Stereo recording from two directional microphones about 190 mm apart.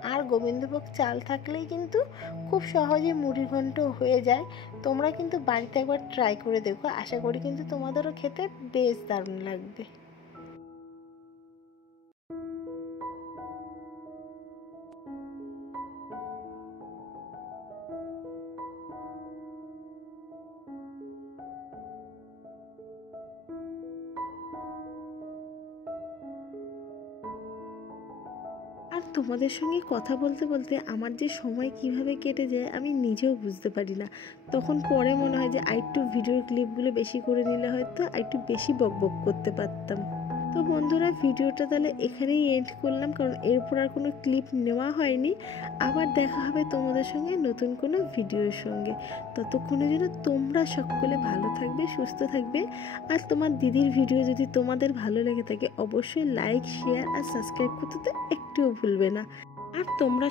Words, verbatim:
আর গোবিন্দভোগ চাল থাকলেই কিন্তু খুব সহজে মুড়ি ঘন্ট হয়ে যায়। তোমরা কিন্তু বাড়িতে একবার ট্রাই করে দেখো, আশা করি কিন্তু তোমাদেরও খেতে বেশ দারুণ লাগবে। আর তোমাদের সঙ্গে কথা বলতে বলতে আমার যে সময় কিভাবে কেটে যায় আমি নিজেও বুঝতে পারি না। তখন পরে মনে হয় যে আরেকটু ভিডিওর ক্লিপগুলো বেশি করে নিলে হয়তো আরেকটু বেশি বকবক করতে পারতাম। তো বন্ধুরা, ভিডিওটা তাহলে এখানেই এন্ড করলাম, কারণ এরপর আর কোনো ক্লিপ নেওয়া হয়নি। আবার দেখা হবে তোমাদের সঙ্গে নতুন কোনো ভিডিওর সঙ্গে। ততক্ষণের জন্য তোমরা সকলে ভালো থাকবে, সুস্থ থাকবে। আর তোমার দিদির ভিডিও যদি তোমাদের ভালো লেগে থাকে অবশ্যই লাইক, শেয়ার আর সাবস্ক্রাইব করতে তো একটুও ভুলবে না। আর তোমরা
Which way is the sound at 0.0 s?
25° left (ahead or behind).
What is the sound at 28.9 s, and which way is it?
A woman's voice, 25° left (ahead or behind).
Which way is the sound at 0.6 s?
25° left (ahead or behind).